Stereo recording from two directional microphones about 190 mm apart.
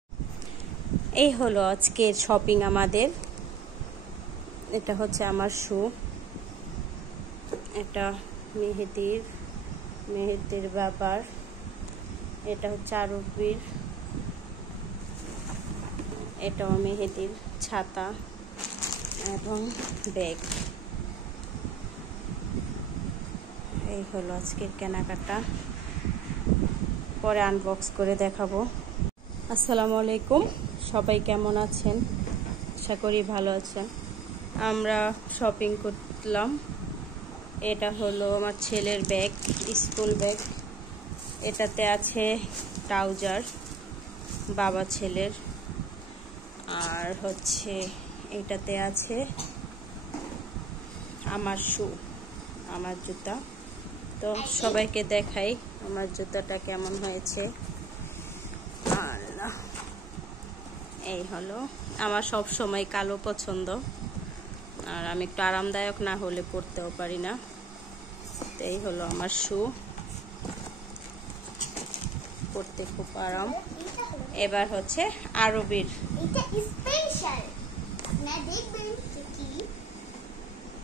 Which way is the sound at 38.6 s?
5° left (ahead or behind).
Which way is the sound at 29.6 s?
25° right (ahead or behind).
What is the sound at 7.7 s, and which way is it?
A woman's voice, 5° right (ahead or behind).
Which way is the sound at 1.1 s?
5° left (ahead or behind).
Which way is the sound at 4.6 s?
15° right (ahead or behind).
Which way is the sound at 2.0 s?
15° right (ahead or behind).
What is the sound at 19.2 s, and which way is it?
Speech, 20° left (ahead or behind).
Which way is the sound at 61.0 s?
5° left (ahead or behind).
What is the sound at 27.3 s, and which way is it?
A woman's voice, 5° right (ahead or behind).